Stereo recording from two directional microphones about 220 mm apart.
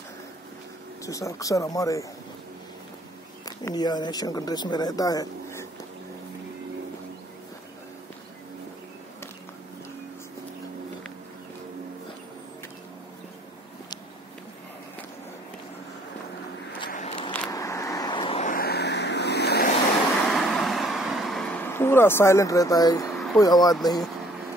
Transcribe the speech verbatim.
जैसा अक्सर हमारे इंडिया एंड एशियन कंट्रीज में रहता है। पूरा साइलेंट रहता है, कोई आवाज नहीं।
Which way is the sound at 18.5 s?
45° left (ahead or behind).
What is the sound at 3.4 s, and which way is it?
Speech, 15° left (ahead or behind).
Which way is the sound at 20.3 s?
Centre (ahead or behind).